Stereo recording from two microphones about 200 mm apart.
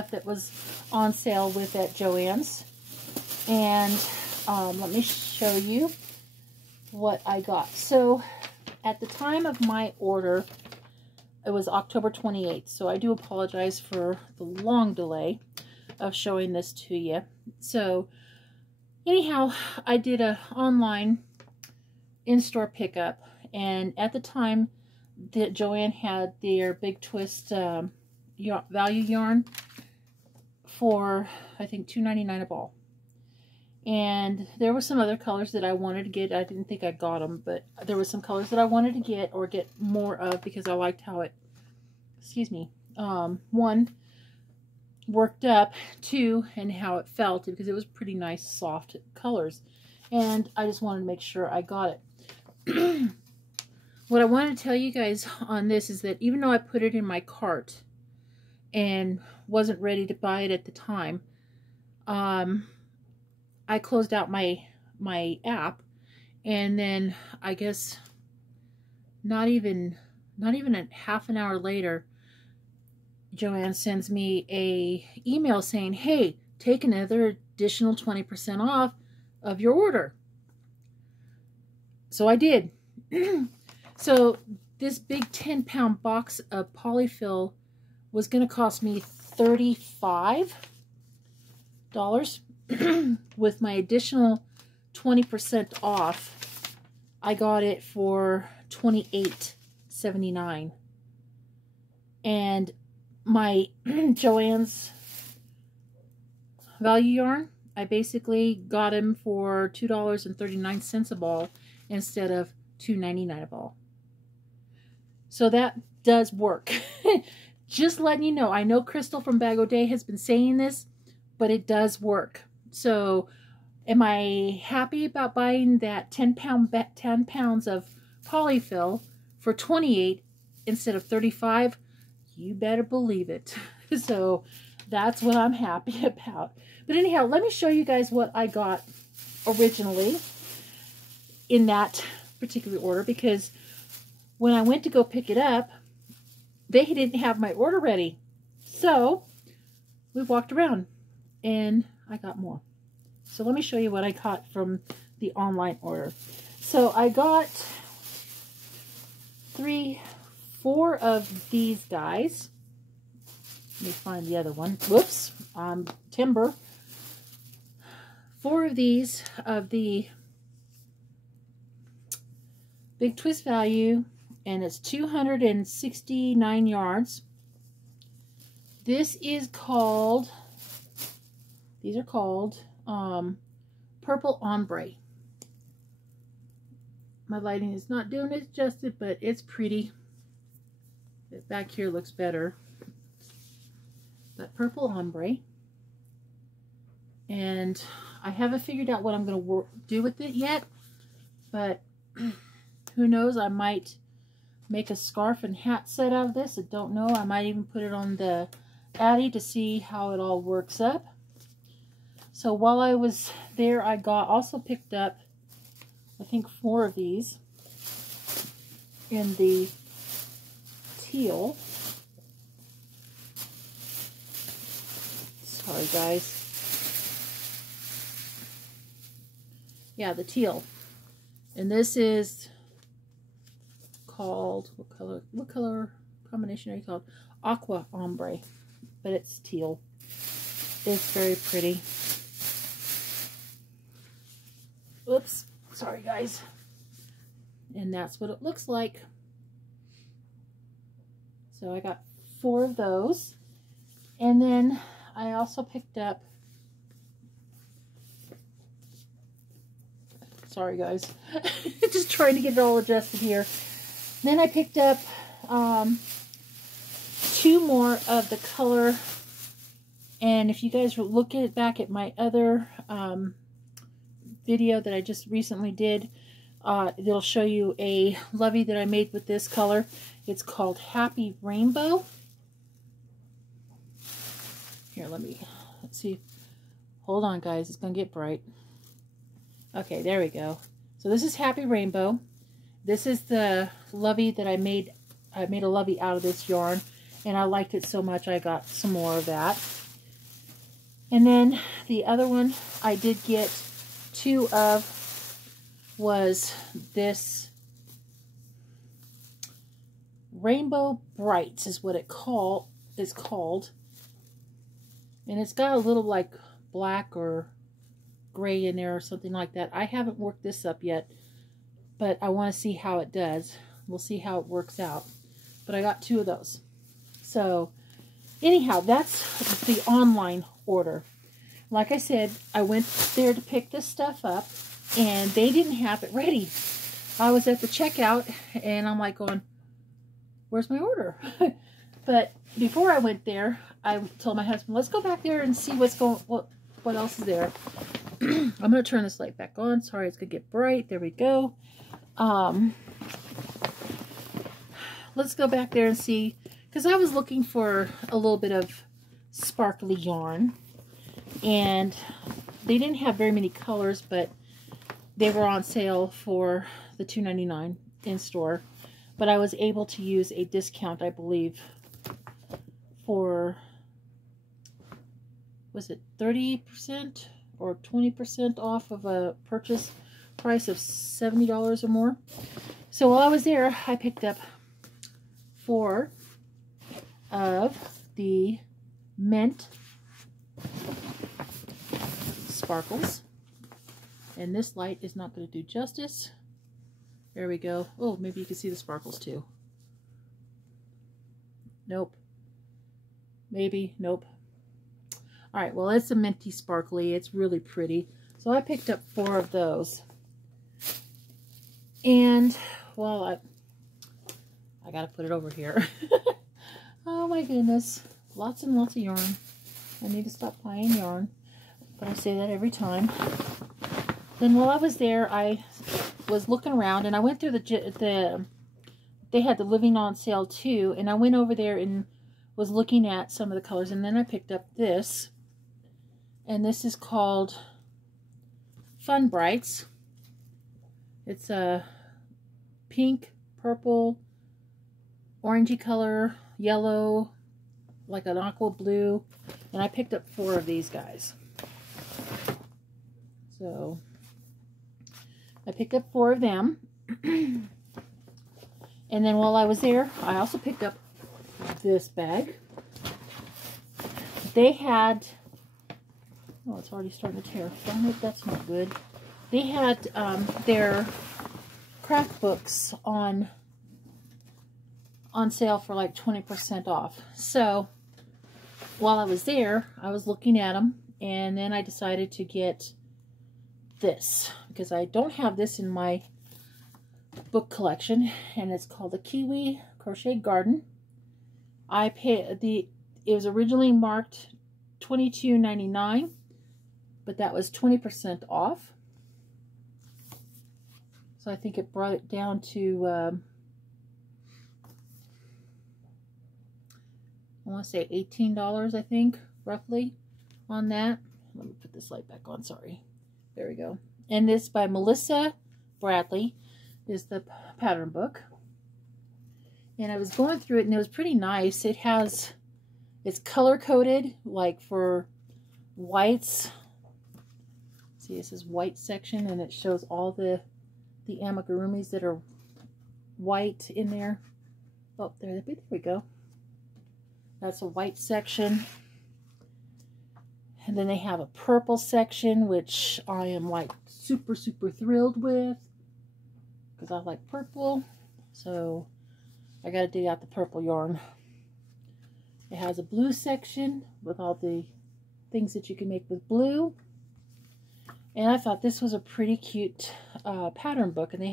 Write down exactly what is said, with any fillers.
that was on sale with at Joann's. And um, let me show you what I got. So at the time of my order, it was October twenty-eighth. So I do apologize for the long delay of showing this to you. So anyhow, I did a online in-store pickup, and at the time that Joann had their Big Twist um, value yarn for, I think, two ninety-nine a ball. And there were some other colors that I wanted to get. I didn't think I got them, but there were some colors that I wanted to get or get more of because I liked how it, excuse me, um, one, worked up, two, and how it felt, because it was pretty nice, soft colors. And I just wanted to make sure I got it. What I want to tell you guys on this is that even though I put it in my cart and wasn't ready to buy it at the time, um, I closed out my my app, and then I guess not even not even a half an hour later, Joann sends me a email saying, "Hey, take another additional twenty percent off of your order." So I did. So this big ten pound box of polyfill was going to cost me thirty-five dollars. With my additional twenty percent off, I got it for twenty-eight seventy-nine. And my Joann's value yarn, I basically got them for two dollars and thirty-nine cents a ball instead of two ninety-nine a ball. So that does work. Just letting you know. I know Crystal from Bag O' Day has been saying this, but it does work. So, am I happy about buying that ten pounds of polyfill for twenty-eight instead of thirty-five? You better believe it. So, that's what I'm happy about. But anyhow, let me show you guys what I got originally in that particular order, because when I went to go pick it up, they didn't have my order ready. So, we walked around and I got more. So let me show you what I got from the online order. So I got three, four of these guys. Let me find the other one. Whoops, um, timber. Four of these of the Big Twist value, and it's two hundred sixty-nine yards. This is called, these are called um, Purple Ombre. My lighting is not doing it justice, but it's pretty. It back here looks better. But Purple Ombre. And I haven't figured out what I'm going to do with it yet, but who knows, I might make a scarf and hat set out of this. I don't know. I might even put it on the Addy to see how it all works up. So while I was there, I got also picked up, I think, four of these in the teal. Sorry, guys. Yeah, the teal. And this is called, what color, what color combination are you called? Aqua Ombre. But it's teal. It's very pretty. Oops. Sorry, guys. And that's what it looks like. So I got four of those. And then I also picked up, sorry guys, just trying to get it all adjusted here. Then I picked up um, two more of the color, and if you guys look at back at my other um, video that I just recently did, uh, it'll show you a lovey that I made with this color. It's called Happy Rainbow. Here, let me let's see. Hold on, guys. It's going to get bright. Okay, there we go. So this is Happy Rainbow. This is the lovey that I made. I made a lovey out of this yarn, and I liked it so much I got some more of that. And then the other one I did get two of was this Rainbow Brights is what it call is called. And it's got a little like black or gray in there or something like that. I haven't worked this up yet, but I want to see how it does. We'll see how it works out. But I got two of those. So anyhow, that's the online order. Like I said, I went there to pick this stuff up, and they didn't have it ready. I was at the checkout, and I'm like going, where's my order? But before I went there, I told my husband, let's go back there and see what's going, what, what else is there. I'm going to turn this light back on. Sorry, it's going to get bright. There we go. Um, let's go back there and see, because I was looking for a little bit of sparkly yarn, and they didn't have very many colors, but they were on sale for the two ninety-nine in store. But I was able to use a discount, I believe, for, was it thirty percent or twenty percent off of a purchase price of seventy dollars or more. So while I was there, I picked up four of the Mint sparkles. And this light is not going to do justice. There we go. Oh, maybe you can see the sparkles too. Nope. Maybe. Nope. Alright, well, it's a minty sparkly. It's really pretty. So I picked up four of those. And, well, I, I got to put it over here. Oh my goodness. Lots and lots of yarn. I need to stop buying yarn. But I say that every time. Then while I was there, I was looking around, and I went through the, the they had the Living on sale too, and I went over there and was looking at some of the colors, and then I picked up this, and this is called Fun Brights. It's a pink, purple, orangey color, yellow, like an aqua blue, and I picked up four of these guys. So I picked up four of them. And then while I was there, I also picked up this bag. They had, oh, it's already starting to tear. Darn it, that's not good. They had um, their craft books on on sale for like twenty percent off. So while I was there, I was looking at them, and then I decided to get this, because I don't have this in my book collection, and it's called the Kiwi Crochet Garden. I paid the it was originally marked twenty-two ninety-nine, but that was twenty percent off. So I think it brought it down to um, I want to say eighteen dollars, I think, roughly on that. Let me put this light back on, sorry. There we go. And this by Melissa Bradley is the pattern book. And I was going through it, and it was pretty nice. It has, it's color coded, like for whites. See, this is white section, and it shows all the the amigurumis that are white in there. Oh, there, there we go. That's a white section. And then they have a purple section, which I am like super, super thrilled with, because I like purple. So I got to dig out the purple yarn. It has a blue section with all the things that you can make with blue. And I thought this was a pretty cute uh, pattern book. And they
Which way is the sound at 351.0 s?
5° right (ahead or behind).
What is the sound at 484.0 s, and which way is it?
Speech, 5° left (ahead or behind).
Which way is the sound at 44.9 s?
Centre (ahead or behind).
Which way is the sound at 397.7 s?
Centre (ahead or behind).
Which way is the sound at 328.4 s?
Centre (ahead or behind).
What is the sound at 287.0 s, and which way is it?
Speech, centre (ahead or behind).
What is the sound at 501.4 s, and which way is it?
Speech, 5° left (ahead or behind).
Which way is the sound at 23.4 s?
Centre (ahead or behind).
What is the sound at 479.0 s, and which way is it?
Speech, centre (ahead or behind).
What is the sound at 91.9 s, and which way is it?
Speech, centre (ahead or behind).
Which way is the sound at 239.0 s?
5° right (ahead or behind).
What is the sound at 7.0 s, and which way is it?
Speech, 15° right (ahead or behind).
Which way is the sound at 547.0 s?
15° right (ahead or behind).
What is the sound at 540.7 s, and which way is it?
Speech, centre (ahead or behind).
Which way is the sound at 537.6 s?
10° right (ahead or behind).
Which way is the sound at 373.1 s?
5° right (ahead or behind).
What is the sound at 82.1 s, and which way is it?
A woman's voice, centre (ahead or behind).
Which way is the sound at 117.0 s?
5° right (ahead or behind).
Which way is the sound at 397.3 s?
Centre (ahead or behind).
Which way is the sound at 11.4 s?
10° right (ahead or behind).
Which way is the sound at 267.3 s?
5° right (ahead or behind).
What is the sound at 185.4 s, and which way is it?
Squish, 15° right (ahead or behind).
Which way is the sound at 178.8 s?
5° right (ahead or behind).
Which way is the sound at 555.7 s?
10° left (ahead or behind).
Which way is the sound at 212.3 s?
Centre (ahead or behind).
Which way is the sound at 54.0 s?
Centre (ahead or behind).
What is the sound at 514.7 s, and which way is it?
Speech, 5° left (ahead or behind).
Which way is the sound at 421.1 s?
10° right (ahead or behind).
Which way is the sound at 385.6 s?
5° right (ahead or behind).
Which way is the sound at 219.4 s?
10° right (ahead or behind).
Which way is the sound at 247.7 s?
10° right (ahead or behind).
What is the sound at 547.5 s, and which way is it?
Speech, centre (ahead or behind).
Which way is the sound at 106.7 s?
Centre (ahead or behind).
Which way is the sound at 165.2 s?
5° left (ahead or behind).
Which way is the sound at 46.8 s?
Centre (ahead or behind).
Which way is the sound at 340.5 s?
Centre (ahead or behind).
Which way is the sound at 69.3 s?
Centre (ahead or behind).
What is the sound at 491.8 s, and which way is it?
A woman's voice, 5° left (ahead or behind).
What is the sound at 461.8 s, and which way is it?
Speech, 10° right (ahead or behind).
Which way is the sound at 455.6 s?
5° right (ahead or behind).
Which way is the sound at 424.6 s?
Centre (ahead or behind).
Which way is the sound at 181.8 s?
5° right (ahead or behind).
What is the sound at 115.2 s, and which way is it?
Speech, centre (ahead or behind).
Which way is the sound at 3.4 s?
10° right (ahead or behind).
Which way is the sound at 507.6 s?
5° left (ahead or behind).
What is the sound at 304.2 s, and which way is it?
Speech, 5° left (ahead or behind).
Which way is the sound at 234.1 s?
5° left (ahead or behind).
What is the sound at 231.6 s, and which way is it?
A woman's voice, centre (ahead or behind).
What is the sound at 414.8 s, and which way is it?
Speech, 5° right (ahead or behind).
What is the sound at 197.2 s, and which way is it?
Speech, 5° right (ahead or behind).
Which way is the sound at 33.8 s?
5° right (ahead or behind).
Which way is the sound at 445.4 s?
5° right (ahead or behind).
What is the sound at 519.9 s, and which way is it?
A woman's voice, 10° left (ahead or behind).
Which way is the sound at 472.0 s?
10° left (ahead or behind).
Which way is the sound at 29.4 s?
10° right (ahead or behind).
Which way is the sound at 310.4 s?
5° left (ahead or behind).